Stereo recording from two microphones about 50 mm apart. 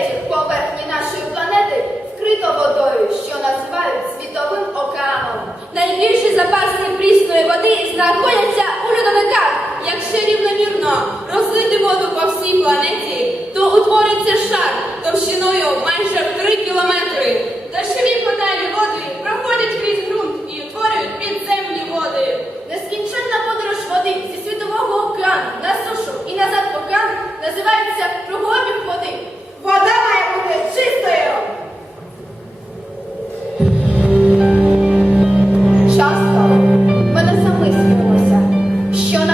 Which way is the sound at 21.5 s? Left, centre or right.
Centre.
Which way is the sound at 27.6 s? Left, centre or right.
Centre.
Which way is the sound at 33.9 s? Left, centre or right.
Right.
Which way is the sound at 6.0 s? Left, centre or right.
Right.